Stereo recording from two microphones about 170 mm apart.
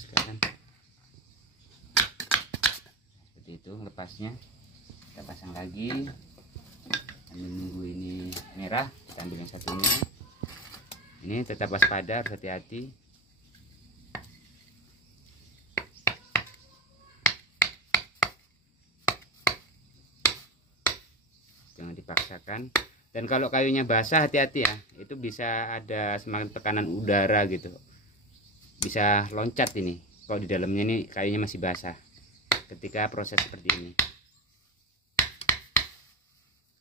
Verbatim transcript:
kan? Seperti itu lepasnya. Kita pasang lagi sambil nunggu ini merah. Kita ambil yang satunya. Ini tetap waspada, harus hati-hati. Jangan dipaksakan. Dan kalau kayunya basah, hati-hati ya, itu bisa ada semakin tekanan udara gitu, bisa loncat ini kalau di dalamnya ini kayunya masih basah ketika proses seperti ini.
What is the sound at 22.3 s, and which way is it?
Speech, 45° left (ahead or behind).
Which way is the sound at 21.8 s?
45° left (ahead or behind).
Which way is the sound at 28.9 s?
50° left (ahead or behind).